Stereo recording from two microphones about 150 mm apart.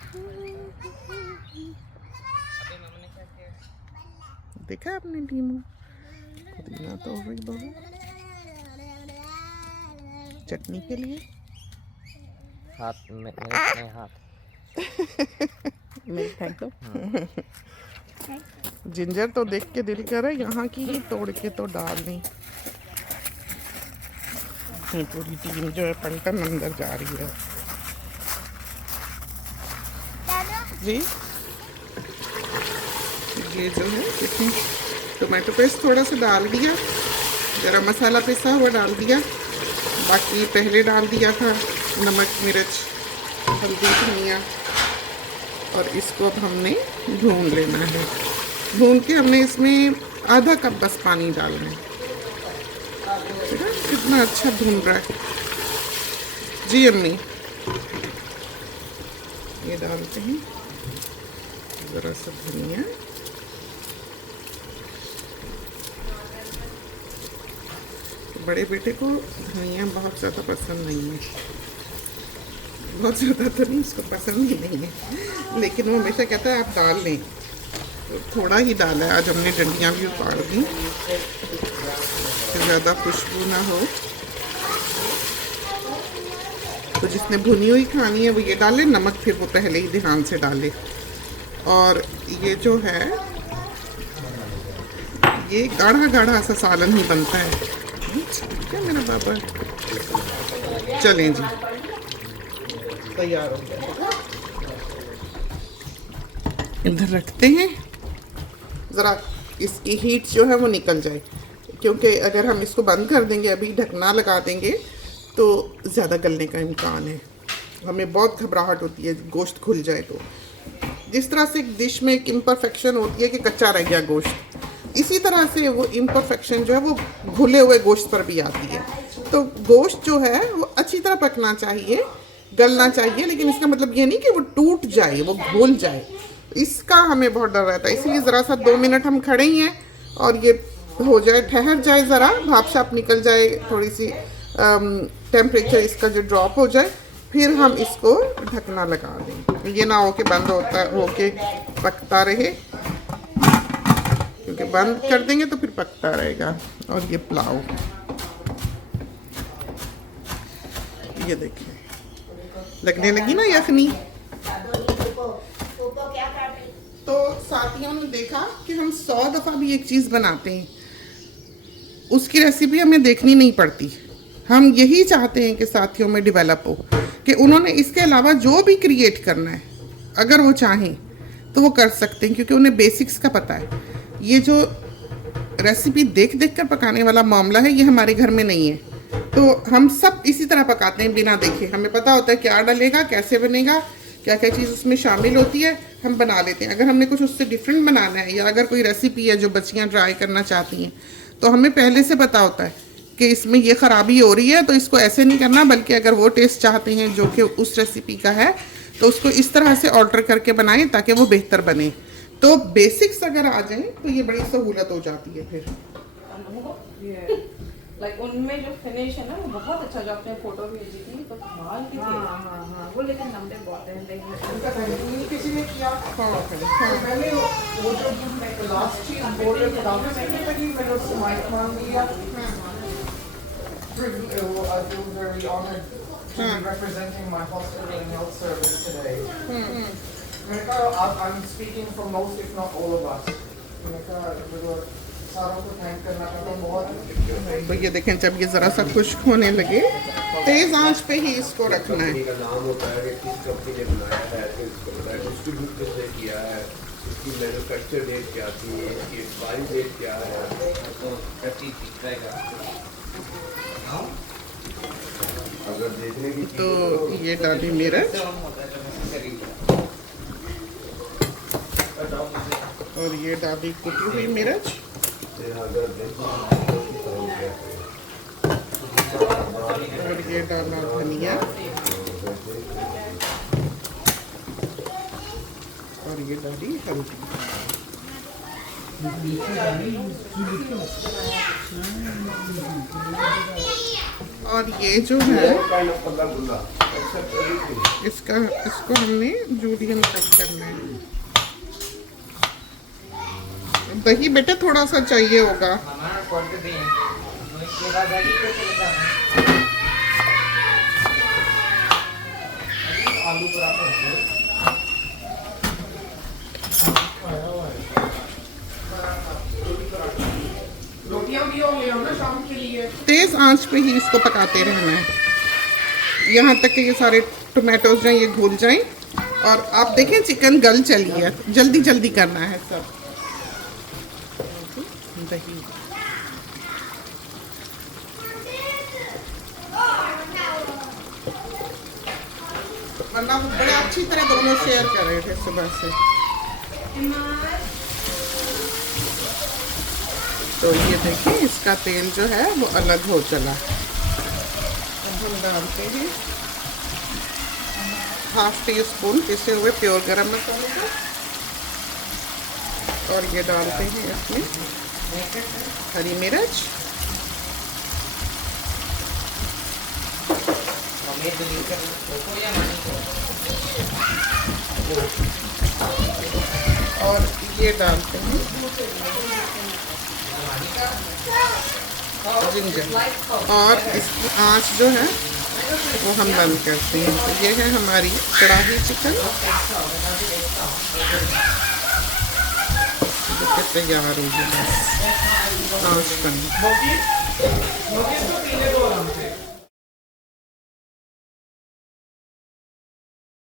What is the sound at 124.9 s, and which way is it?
A woman's voice, 30° right (ahead or behind).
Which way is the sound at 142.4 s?
25° right (ahead or behind).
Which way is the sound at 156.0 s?
15° left (ahead or behind).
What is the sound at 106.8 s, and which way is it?
Speech, 85° right.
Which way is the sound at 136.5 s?
20° right (ahead or behind).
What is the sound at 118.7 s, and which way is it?
Speech, 50° right (ahead or behind).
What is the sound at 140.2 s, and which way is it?
A man's voice, 30° right (ahead or behind).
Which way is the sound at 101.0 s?
90° right.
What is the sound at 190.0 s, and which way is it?
A woman's voice, 90° right.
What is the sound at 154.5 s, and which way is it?
Speech, centre (ahead or behind).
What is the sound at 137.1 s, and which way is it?
A woman's voice, centre (ahead or behind).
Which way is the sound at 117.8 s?
50° right (ahead or behind).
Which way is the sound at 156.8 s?
40° left (ahead or behind).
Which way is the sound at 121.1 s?
50° right (ahead or behind).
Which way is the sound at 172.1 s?
90° right.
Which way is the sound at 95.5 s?
90° right.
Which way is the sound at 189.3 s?
70° right (ahead or behind).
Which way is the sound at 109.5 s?
35° right (ahead or behind).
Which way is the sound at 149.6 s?
5° right (ahead or behind).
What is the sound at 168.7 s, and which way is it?
A woman's voice, 70° right (ahead or behind).